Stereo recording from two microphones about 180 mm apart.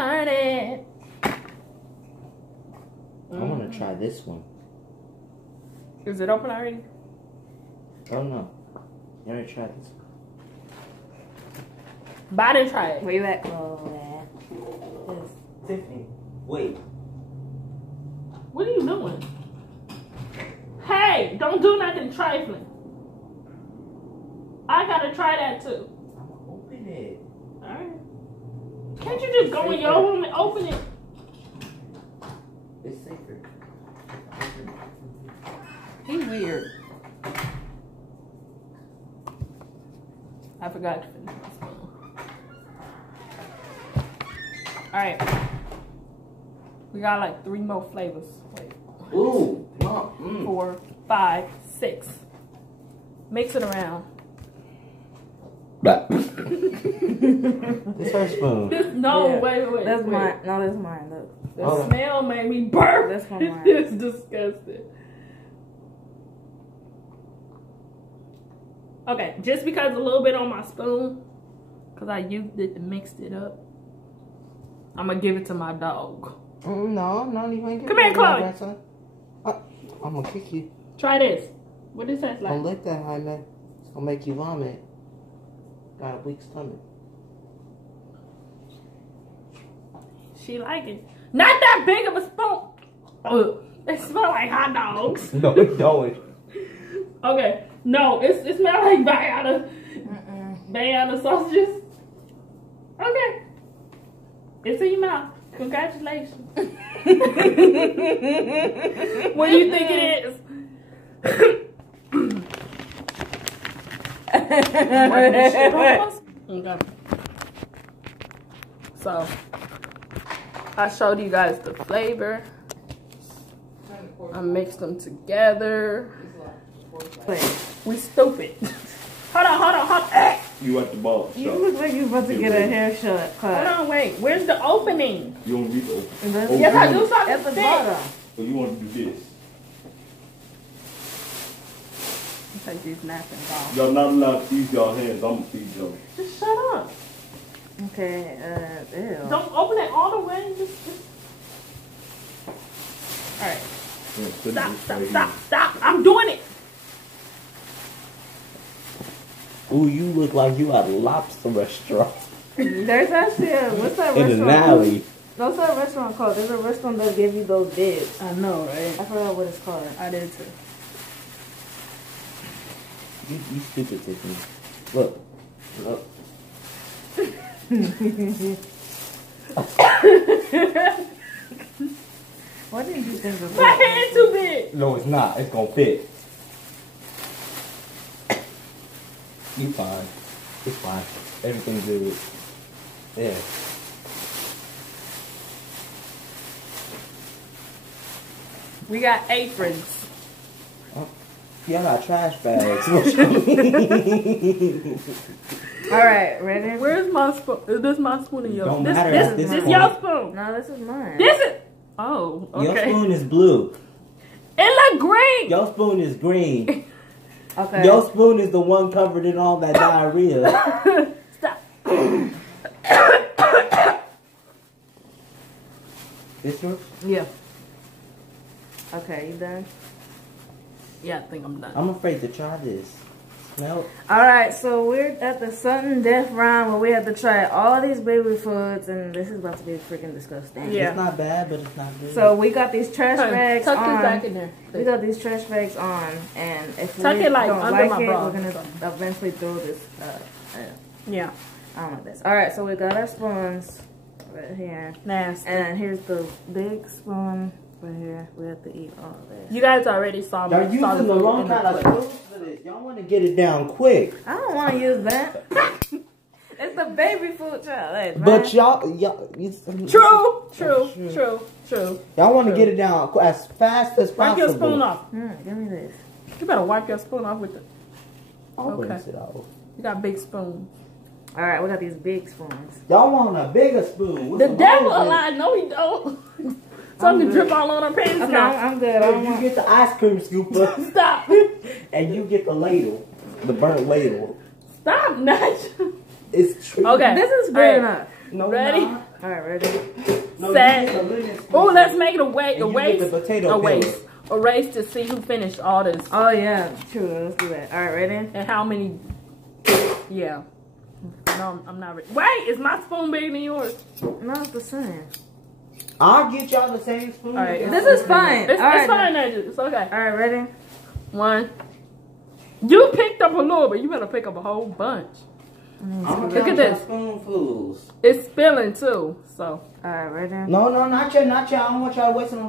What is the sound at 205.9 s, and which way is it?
Speech, 10° right (ahead or behind).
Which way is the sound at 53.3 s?
15° left (ahead or behind).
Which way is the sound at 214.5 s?
10° left (ahead or behind).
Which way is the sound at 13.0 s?
10° right (ahead or behind).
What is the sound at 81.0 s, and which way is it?
A woman's voice, 25° left (ahead or behind).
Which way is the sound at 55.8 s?
10° left (ahead or behind).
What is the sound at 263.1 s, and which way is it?
Speech, 50° left (ahead or behind).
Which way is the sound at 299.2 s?
15° right (ahead or behind).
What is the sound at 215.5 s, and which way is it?
A man's voice, 40° left (ahead or behind).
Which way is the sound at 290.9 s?
15° left (ahead or behind).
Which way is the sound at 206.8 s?
5° left (ahead or behind).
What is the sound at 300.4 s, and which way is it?
Speech, 10° left (ahead or behind).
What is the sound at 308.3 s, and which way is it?
Speech, 10° left (ahead or behind).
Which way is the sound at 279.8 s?
10° left (ahead or behind).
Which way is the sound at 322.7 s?
10° left (ahead or behind).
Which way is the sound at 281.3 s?
15° right (ahead or behind).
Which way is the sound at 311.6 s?
10° left (ahead or behind).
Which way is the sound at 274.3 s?
20° left (ahead or behind).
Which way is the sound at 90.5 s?
10° left (ahead or behind).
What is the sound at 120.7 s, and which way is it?
Speech, 15° left (ahead or behind).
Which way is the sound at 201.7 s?
40° left (ahead or behind).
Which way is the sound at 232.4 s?
40° left (ahead or behind).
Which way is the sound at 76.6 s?
20° left (ahead or behind).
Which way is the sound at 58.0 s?
20° left (ahead or behind).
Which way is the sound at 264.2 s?
10° right (ahead or behind).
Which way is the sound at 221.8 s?
10° right (ahead or behind).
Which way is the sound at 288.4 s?
15° right (ahead or behind).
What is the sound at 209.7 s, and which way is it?
Speech, 10° left (ahead or behind).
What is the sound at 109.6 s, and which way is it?
A man's voice, 10° left (ahead or behind).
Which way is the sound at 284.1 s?
15° left (ahead or behind).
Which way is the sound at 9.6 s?
45° left (ahead or behind).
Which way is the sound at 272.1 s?
40° left (ahead or behind).